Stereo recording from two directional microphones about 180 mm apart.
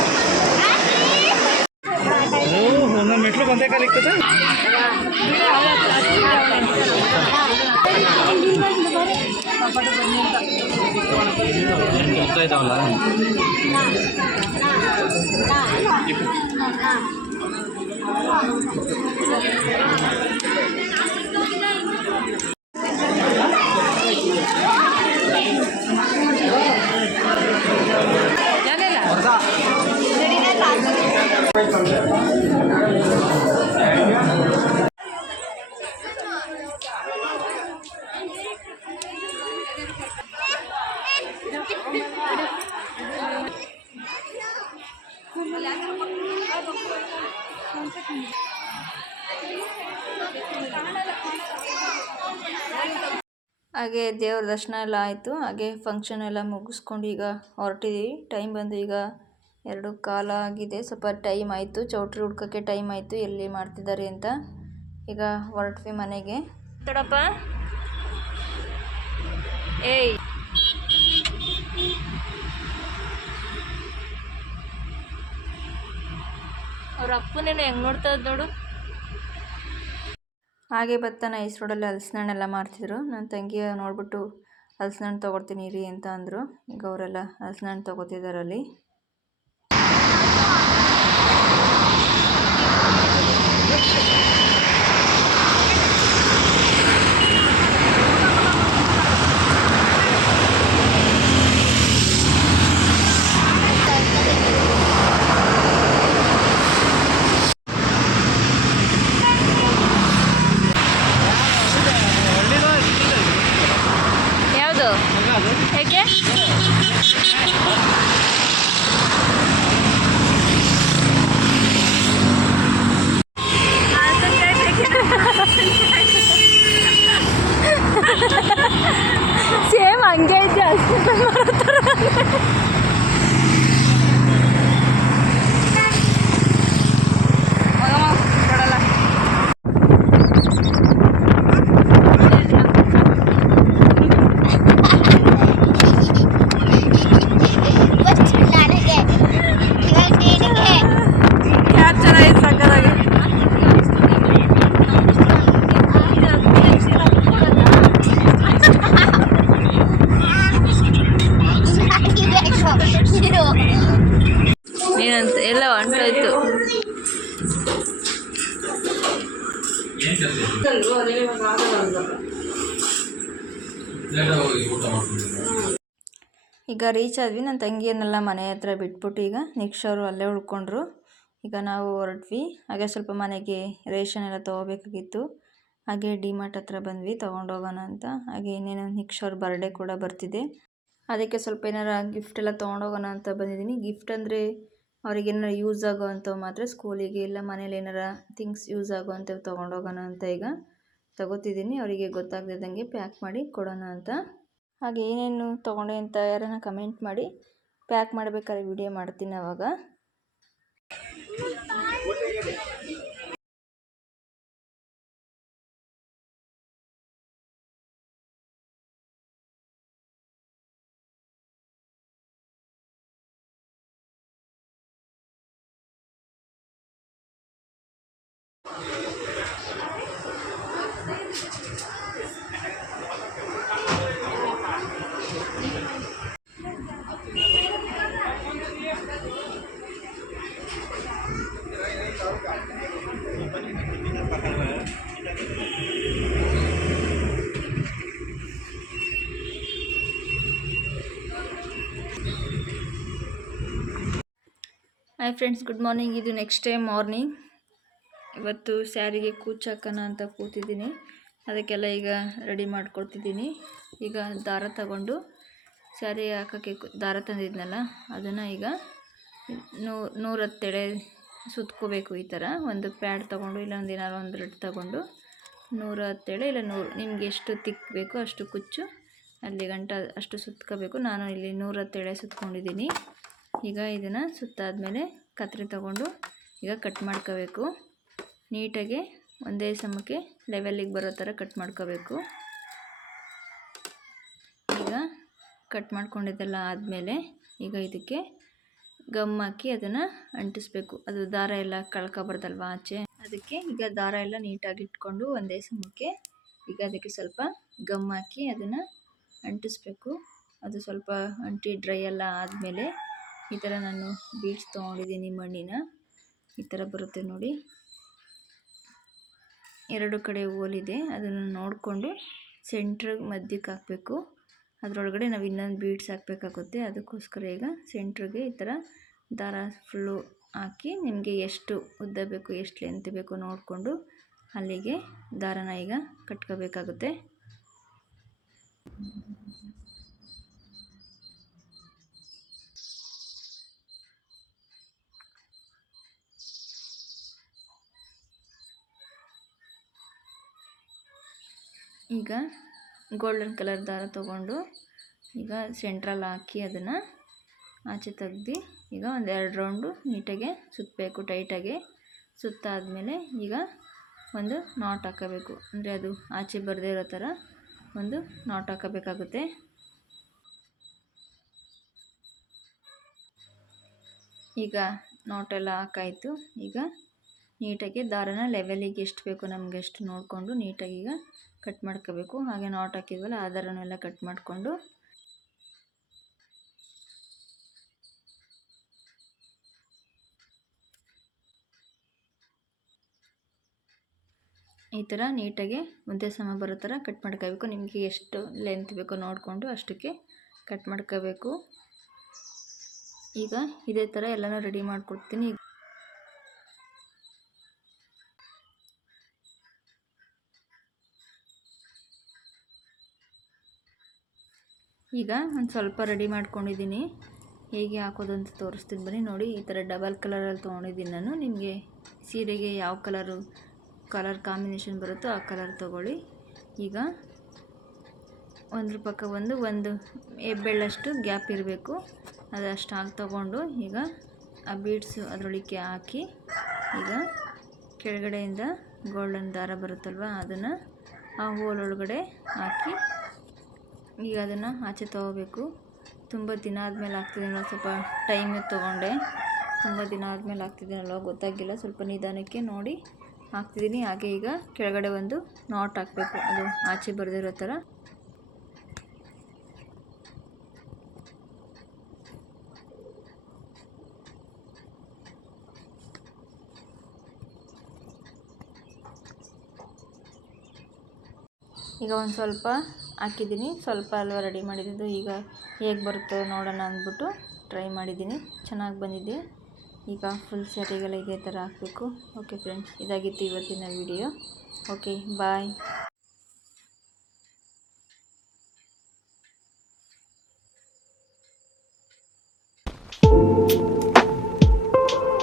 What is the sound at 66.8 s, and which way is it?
A woman's voice, 40° right (ahead or behind).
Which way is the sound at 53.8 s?
5° right (ahead or behind).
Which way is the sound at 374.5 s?
15° right (ahead or behind).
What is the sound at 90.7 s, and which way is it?
Vehicle, 30° right (ahead or behind).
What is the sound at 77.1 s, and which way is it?
Speech, 35° right (ahead or behind).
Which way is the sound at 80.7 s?
Centre (ahead or behind).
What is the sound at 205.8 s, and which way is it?
Speech, 10° right (ahead or behind).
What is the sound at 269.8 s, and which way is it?
Speech, 5° right (ahead or behind).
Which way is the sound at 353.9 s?
15° right (ahead or behind).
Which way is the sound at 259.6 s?
20° right (ahead or behind).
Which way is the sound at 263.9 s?
10° right (ahead or behind).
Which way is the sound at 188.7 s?
10° right (ahead or behind).